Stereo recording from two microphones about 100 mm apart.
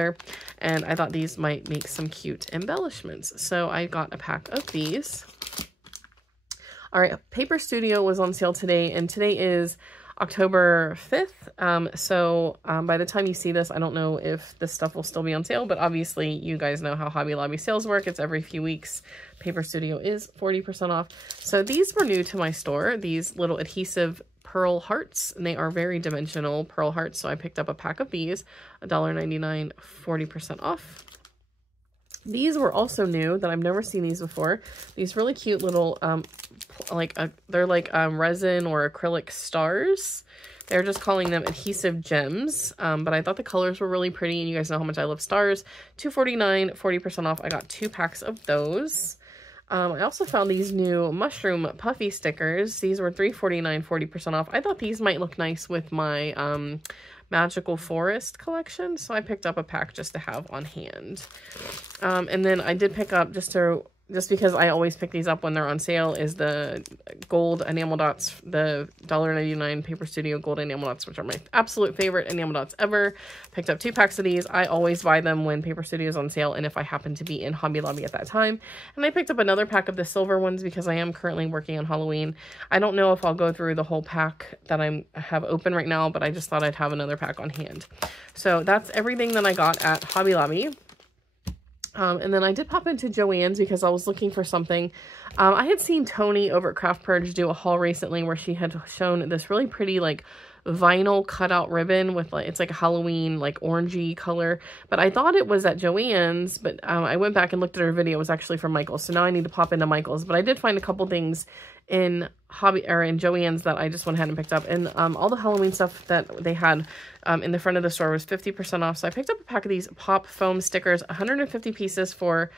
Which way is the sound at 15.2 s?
5° right (ahead or behind).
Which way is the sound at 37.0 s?
Centre (ahead or behind).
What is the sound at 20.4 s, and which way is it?
Speech, 60° right (ahead or behind).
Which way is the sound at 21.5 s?
25° right (ahead or behind).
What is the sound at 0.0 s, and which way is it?
Speech, 5° right (ahead or behind).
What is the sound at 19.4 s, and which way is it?
Speech, 20° right (ahead or behind).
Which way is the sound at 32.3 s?
25° right (ahead or behind).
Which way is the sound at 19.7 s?
45° right (ahead or behind).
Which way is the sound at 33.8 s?
35° right (ahead or behind).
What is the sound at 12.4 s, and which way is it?
Speech, 20° right (ahead or behind).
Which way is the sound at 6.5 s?
30° right (ahead or behind).